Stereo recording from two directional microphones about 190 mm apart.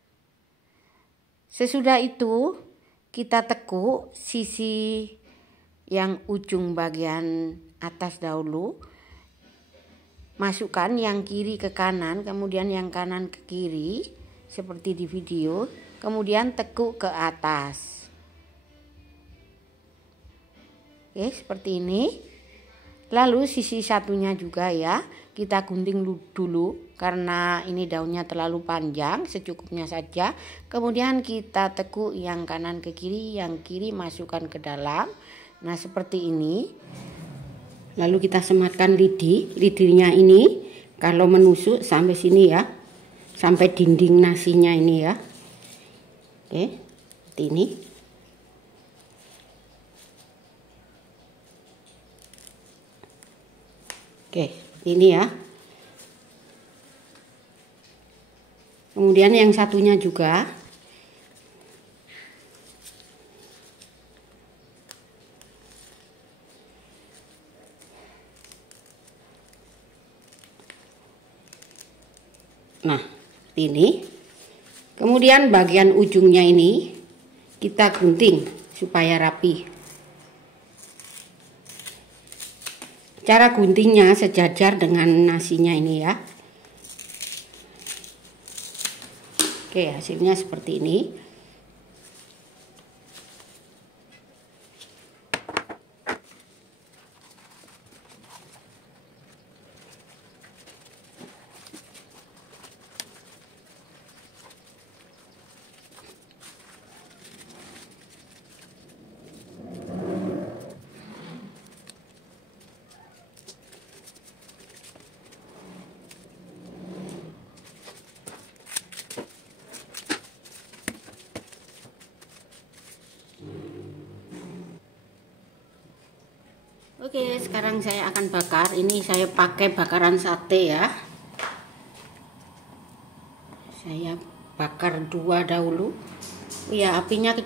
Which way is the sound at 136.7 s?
35° right (ahead or behind).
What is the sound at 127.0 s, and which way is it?
A woman's voice, 30° right (ahead or behind).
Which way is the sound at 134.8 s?
45° right (ahead or behind).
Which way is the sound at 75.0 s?
40° right (ahead or behind).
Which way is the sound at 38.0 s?
40° right (ahead or behind).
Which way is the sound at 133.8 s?
30° right (ahead or behind).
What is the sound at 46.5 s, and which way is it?
Speech, 35° right (ahead or behind).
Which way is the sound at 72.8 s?
30° right (ahead or behind).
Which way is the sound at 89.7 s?
40° right (ahead or behind).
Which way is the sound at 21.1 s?
10° right (ahead or behind).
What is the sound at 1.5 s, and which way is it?
A woman's voice, 10° right (ahead or behind).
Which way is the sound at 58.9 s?
35° right (ahead or behind).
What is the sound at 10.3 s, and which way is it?
A woman's voice, 10° right (ahead or behind).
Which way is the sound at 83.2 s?
40° right (ahead or behind).